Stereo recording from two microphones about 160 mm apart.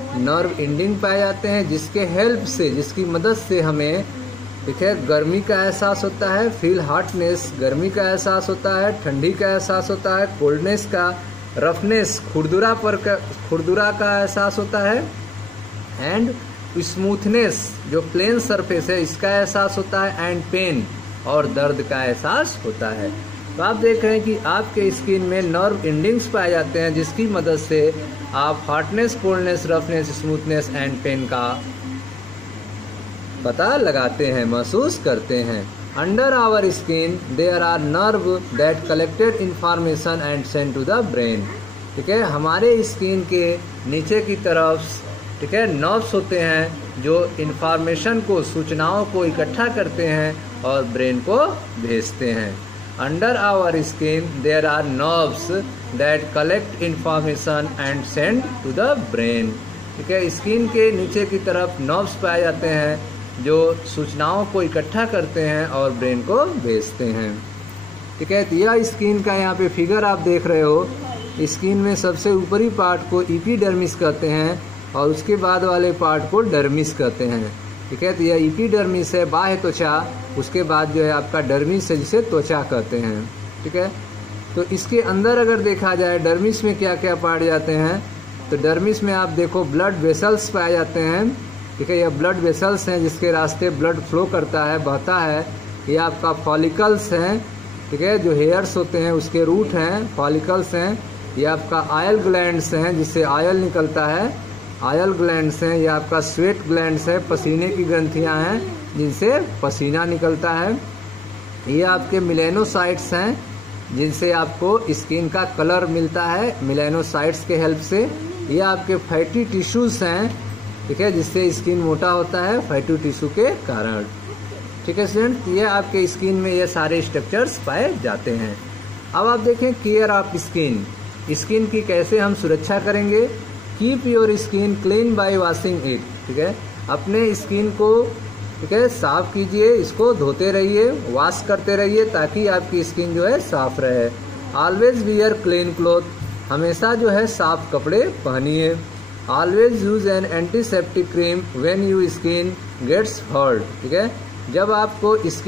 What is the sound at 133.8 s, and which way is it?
Speech, 25° left (ahead or behind).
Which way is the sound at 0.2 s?
25° left (ahead or behind).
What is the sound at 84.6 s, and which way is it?
Speech, 20° left (ahead or behind).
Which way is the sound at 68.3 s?
25° left (ahead or behind).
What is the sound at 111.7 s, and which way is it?
Speech, 20° left (ahead or behind).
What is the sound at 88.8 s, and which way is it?
A man's voice, 20° left (ahead or behind).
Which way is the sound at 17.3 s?
10° left (ahead or behind).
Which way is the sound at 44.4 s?
10° left (ahead or behind).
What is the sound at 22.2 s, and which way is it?
A man's voice, 10° left (ahead or behind).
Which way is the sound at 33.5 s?
20° left (ahead or behind).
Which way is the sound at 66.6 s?
30° left (ahead or behind).